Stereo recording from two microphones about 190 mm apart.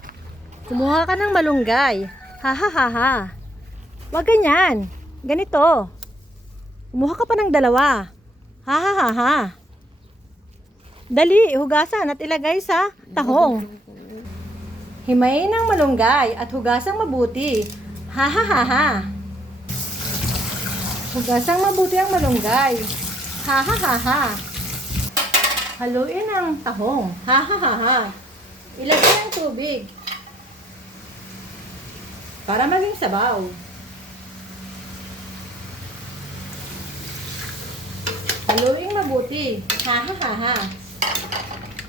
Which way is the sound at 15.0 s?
5° right (ahead or behind).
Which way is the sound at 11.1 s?
5° left (ahead or behind).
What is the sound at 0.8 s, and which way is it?
Speech, centre (ahead or behind).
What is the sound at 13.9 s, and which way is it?
Music, 20° left (ahead or behind).